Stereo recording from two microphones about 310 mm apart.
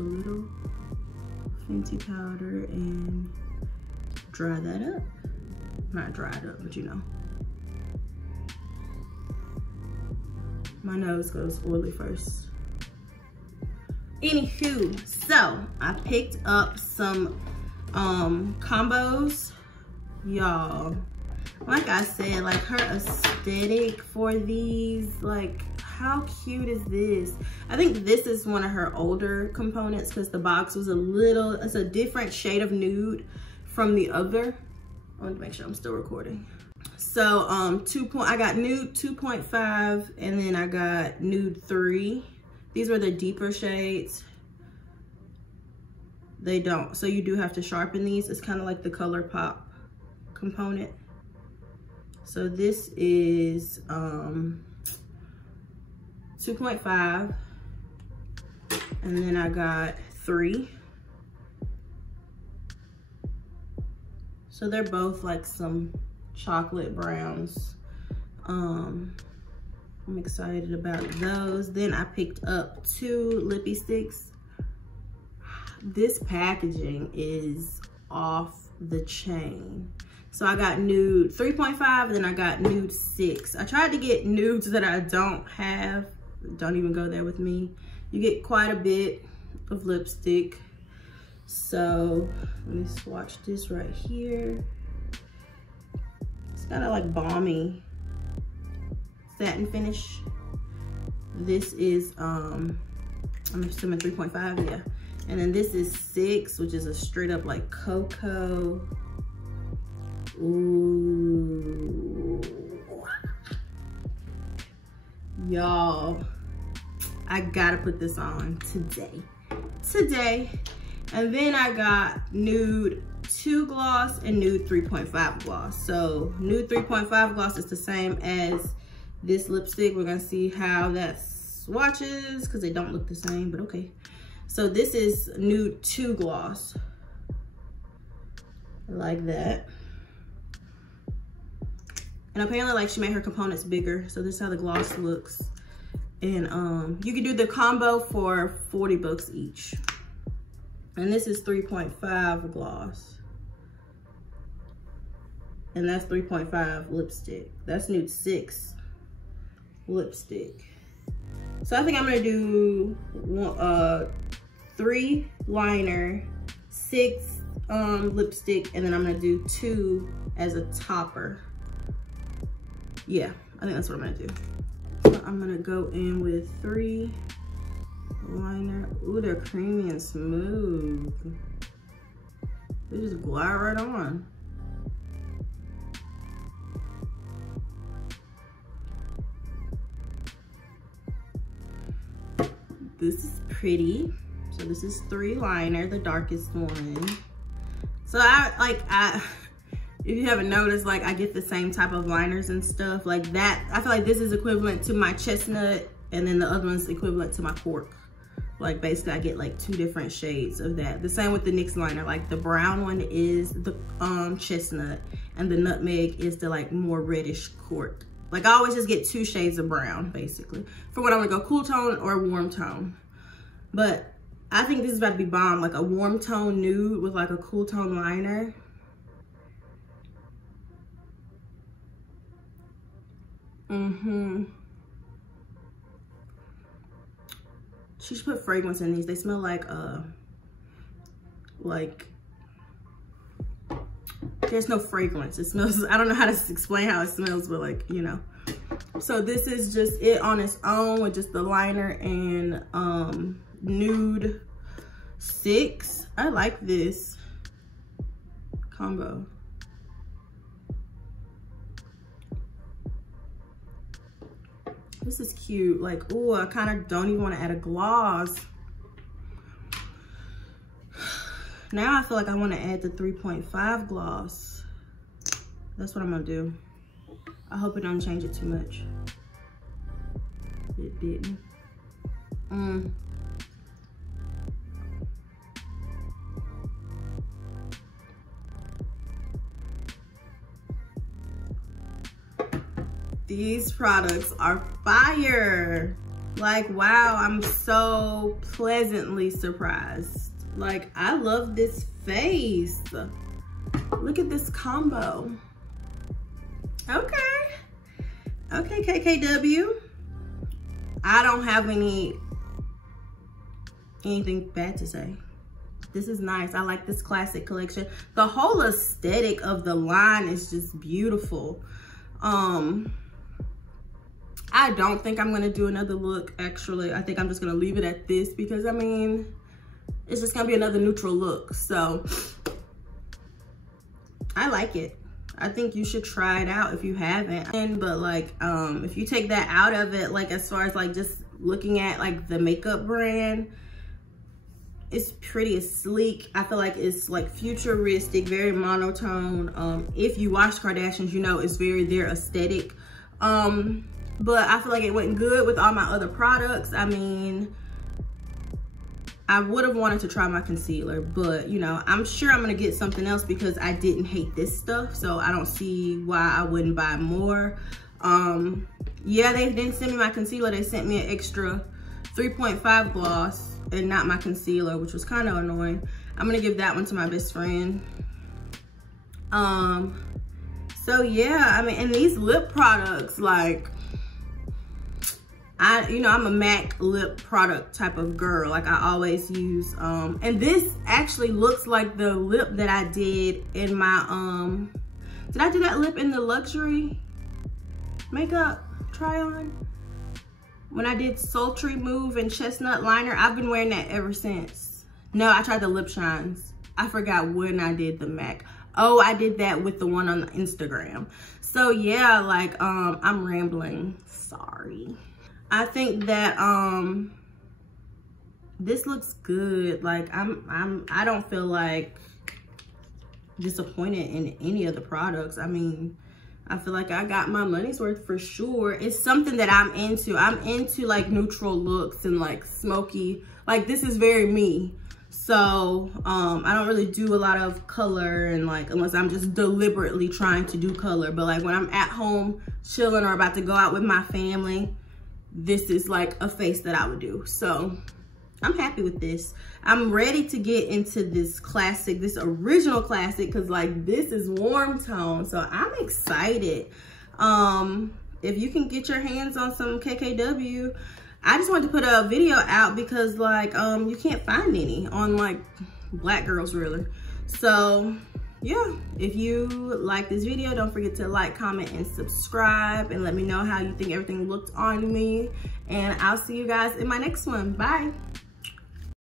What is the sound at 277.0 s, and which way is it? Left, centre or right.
Speech, centre.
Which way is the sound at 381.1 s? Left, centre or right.
Centre.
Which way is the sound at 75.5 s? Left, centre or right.
Centre.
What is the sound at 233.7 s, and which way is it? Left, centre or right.
Speech, centre.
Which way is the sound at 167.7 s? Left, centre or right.
Centre.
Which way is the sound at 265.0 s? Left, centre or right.
Centre.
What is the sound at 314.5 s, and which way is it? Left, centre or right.
A man's voice, centre.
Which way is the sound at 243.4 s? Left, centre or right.
Centre.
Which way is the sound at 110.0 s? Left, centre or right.
Centre.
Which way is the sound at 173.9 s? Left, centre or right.
Centre.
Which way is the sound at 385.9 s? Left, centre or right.
Centre.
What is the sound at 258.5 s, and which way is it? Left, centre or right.
Burping, centre.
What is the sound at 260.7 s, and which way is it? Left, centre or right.
Heart sounds, centre.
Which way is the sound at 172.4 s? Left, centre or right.
Centre.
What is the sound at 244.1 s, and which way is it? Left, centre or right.
Speech, centre.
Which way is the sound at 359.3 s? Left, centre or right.
Centre.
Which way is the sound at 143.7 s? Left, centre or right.
Centre.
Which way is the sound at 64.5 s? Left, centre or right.
Centre.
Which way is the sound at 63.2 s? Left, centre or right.
Centre.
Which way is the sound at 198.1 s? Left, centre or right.
Centre.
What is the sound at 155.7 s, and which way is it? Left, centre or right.
Speech, centre.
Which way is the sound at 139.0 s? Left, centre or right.
Centre.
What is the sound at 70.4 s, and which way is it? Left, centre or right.
Speech, centre.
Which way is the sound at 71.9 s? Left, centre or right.
Centre.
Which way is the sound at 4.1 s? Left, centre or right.
Centre.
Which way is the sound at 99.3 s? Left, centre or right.
Centre.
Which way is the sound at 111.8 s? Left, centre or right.
Centre.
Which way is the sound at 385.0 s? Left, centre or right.
Centre.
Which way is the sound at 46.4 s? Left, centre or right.
Centre.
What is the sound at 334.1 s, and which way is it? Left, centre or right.
A woman's voice, centre.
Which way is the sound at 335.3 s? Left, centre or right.
Centre.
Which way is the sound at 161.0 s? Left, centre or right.
Centre.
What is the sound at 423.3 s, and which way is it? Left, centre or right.
Speech, centre.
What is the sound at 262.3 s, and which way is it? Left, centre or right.
Music, centre.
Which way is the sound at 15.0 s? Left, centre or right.
Centre.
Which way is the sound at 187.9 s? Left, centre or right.
Centre.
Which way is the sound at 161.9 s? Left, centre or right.
Centre.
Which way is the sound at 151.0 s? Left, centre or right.
Centre.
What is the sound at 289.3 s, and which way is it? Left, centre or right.
Music, centre.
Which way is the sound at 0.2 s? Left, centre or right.
Centre.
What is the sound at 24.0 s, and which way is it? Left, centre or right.
Music, centre.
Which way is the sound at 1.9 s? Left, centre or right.
Centre.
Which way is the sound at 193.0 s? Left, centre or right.
Centre.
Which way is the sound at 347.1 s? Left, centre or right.
Centre.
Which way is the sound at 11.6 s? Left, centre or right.
Centre.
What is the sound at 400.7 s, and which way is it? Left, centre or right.
Speech, centre.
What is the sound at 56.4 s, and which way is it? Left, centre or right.
Speech, centre.